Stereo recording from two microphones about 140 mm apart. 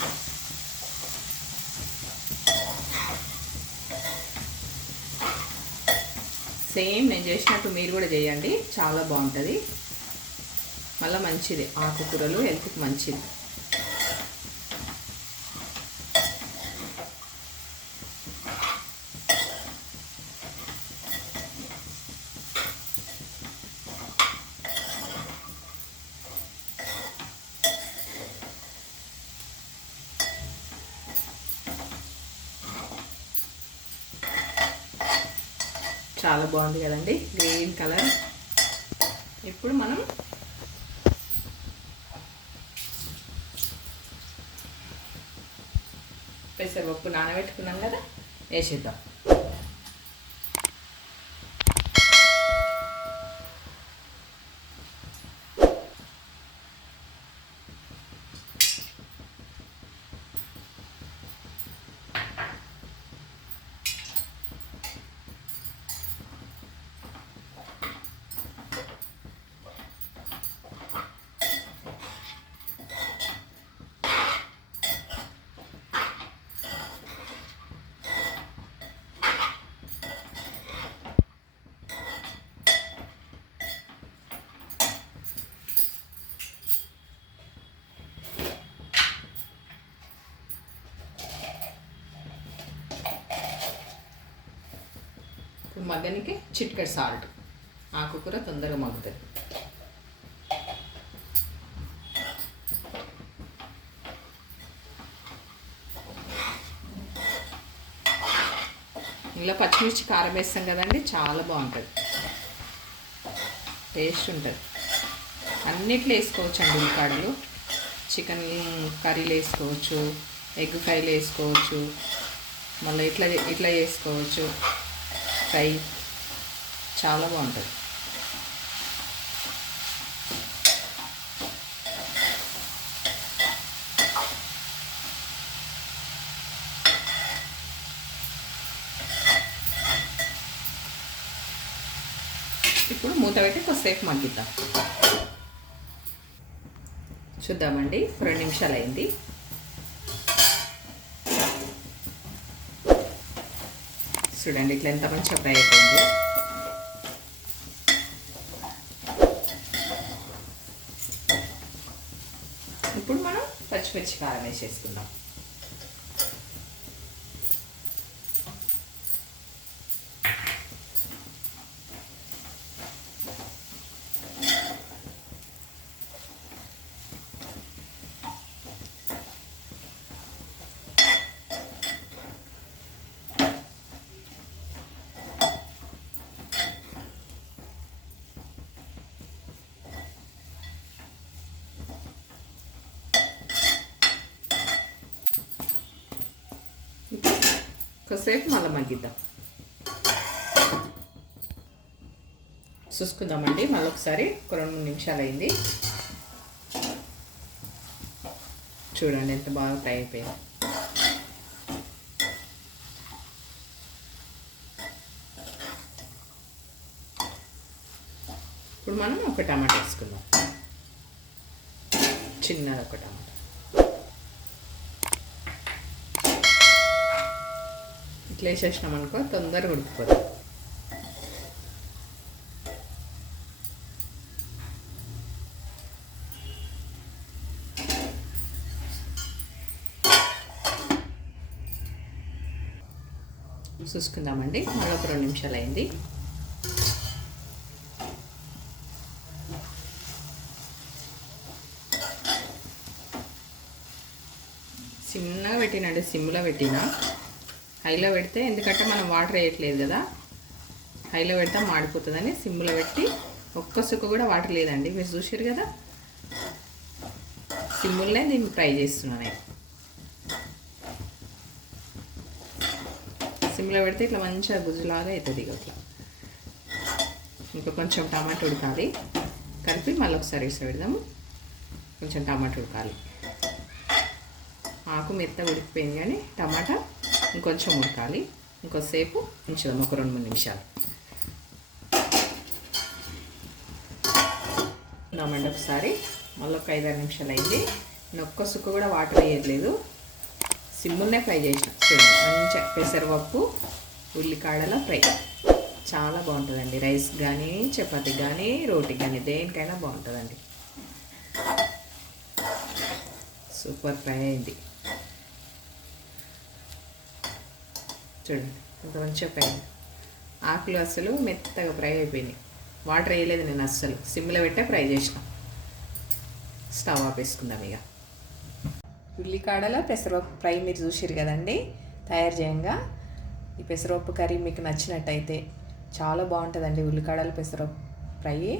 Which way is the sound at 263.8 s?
75° right (ahead or behind).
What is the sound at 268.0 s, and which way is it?
Speech, 75° right (ahead or behind).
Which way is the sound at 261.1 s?
75° right (ahead or behind).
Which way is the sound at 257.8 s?
80° right.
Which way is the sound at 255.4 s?
80° right.